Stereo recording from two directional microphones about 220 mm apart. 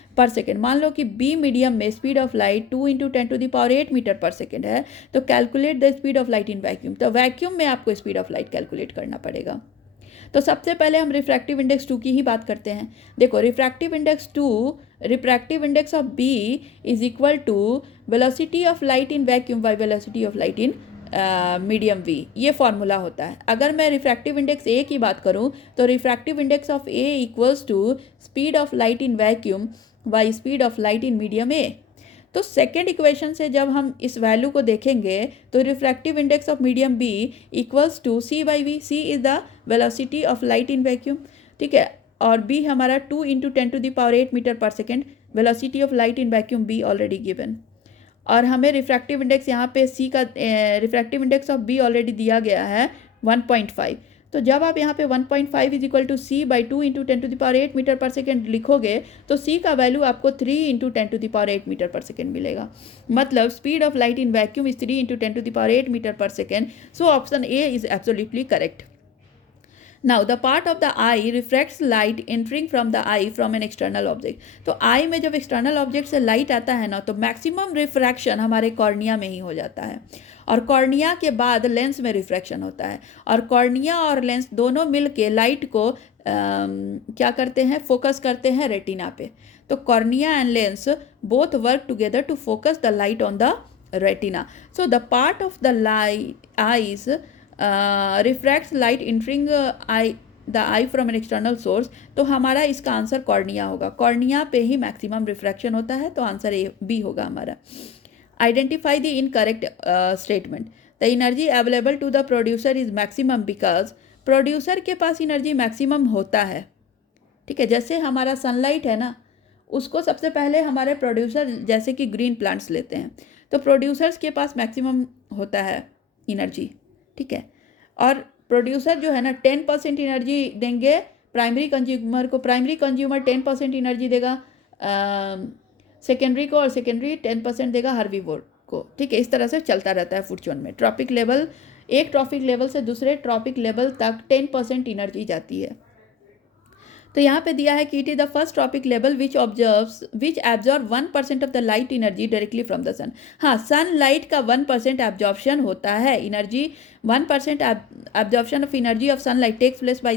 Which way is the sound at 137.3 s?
30° left (ahead or behind).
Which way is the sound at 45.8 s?
30° left (ahead or behind).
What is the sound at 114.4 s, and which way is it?
A woman's voice, 30° left (ahead or behind).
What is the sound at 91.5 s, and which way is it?
A woman's voice, 30° left (ahead or behind).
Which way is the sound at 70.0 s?
35° left (ahead or behind).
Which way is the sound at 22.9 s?
30° left (ahead or behind).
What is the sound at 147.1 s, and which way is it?
A woman's voice, 35° left (ahead or behind).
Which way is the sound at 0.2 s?
30° left (ahead or behind).